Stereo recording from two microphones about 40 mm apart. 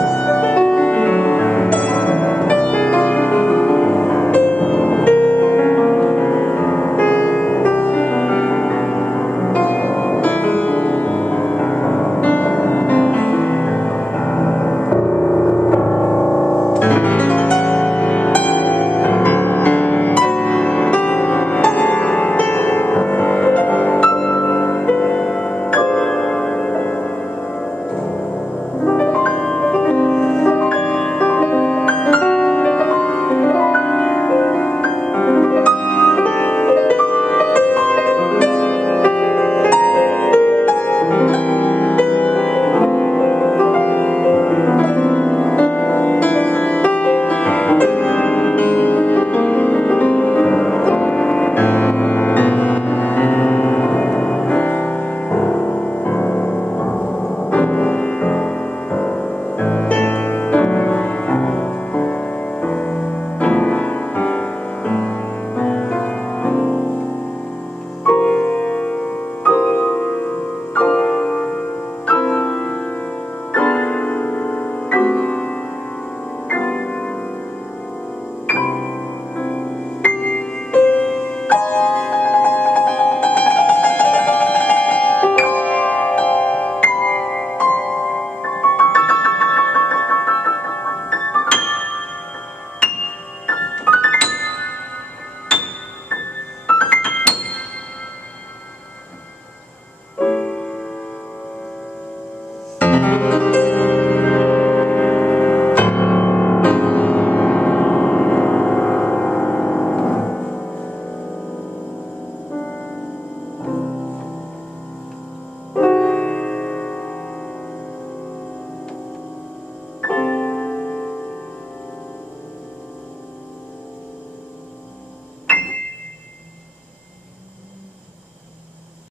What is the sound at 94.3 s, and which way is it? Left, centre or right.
Music, left.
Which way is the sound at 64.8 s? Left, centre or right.
Left.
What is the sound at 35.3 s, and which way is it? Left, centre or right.
Music, left.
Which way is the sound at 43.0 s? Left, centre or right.
Left.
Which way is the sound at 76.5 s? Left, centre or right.
Left.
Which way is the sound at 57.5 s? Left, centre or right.
Left.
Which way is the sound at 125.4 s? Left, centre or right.
Left.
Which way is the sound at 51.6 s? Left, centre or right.
Left.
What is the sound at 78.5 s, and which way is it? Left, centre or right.
Music, left.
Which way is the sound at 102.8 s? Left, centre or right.
Left.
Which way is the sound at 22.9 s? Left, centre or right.
Left.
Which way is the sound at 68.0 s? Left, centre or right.
Left.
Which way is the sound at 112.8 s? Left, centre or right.
Centre.